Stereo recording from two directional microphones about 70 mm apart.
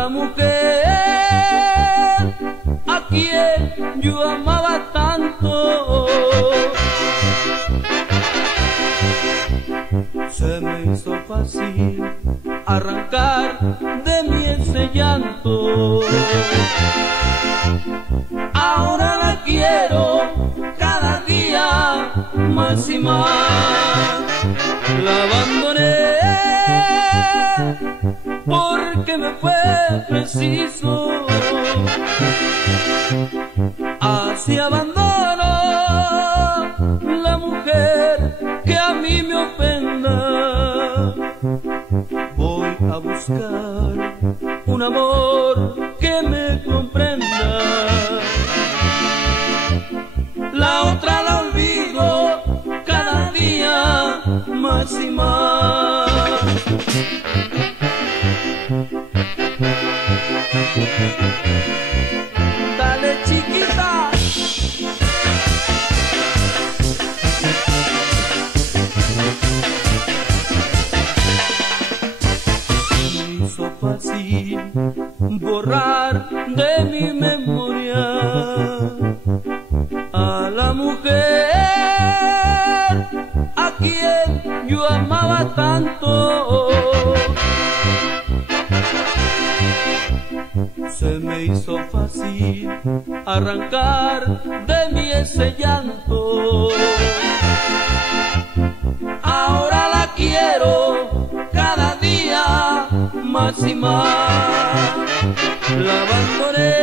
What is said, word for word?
La mujer a quien yo amaba tanto se me hizo fácil arrancar de mí ese llanto. Ahora la quiero cada día más y más. La abandoné porque me fue preciso. Así abandono la mujer que a mí me ofenda. Voy a buscar un amor que me comprenda. La otra la olvido cada día más y más. Dale, chiquita. Me hizo fácil borrar de mi memoria a la mujer a quien yo amaba tanto. Se me hizo fácil arrancar de mí ese llanto. Ahora la quiero cada día más y más. La abandoné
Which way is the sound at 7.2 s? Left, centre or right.
Right.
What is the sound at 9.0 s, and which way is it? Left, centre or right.
Music, right.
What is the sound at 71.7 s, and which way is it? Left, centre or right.
Music, right.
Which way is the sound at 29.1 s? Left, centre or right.
Right.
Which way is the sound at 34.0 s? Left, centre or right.
Right.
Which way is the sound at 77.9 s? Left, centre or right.
Right.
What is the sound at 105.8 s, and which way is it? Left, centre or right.
Music, right.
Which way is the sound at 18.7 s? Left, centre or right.
Right.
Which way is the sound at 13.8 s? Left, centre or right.
Right.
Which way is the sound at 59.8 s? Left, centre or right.
Right.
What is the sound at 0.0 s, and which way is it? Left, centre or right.
Music, right.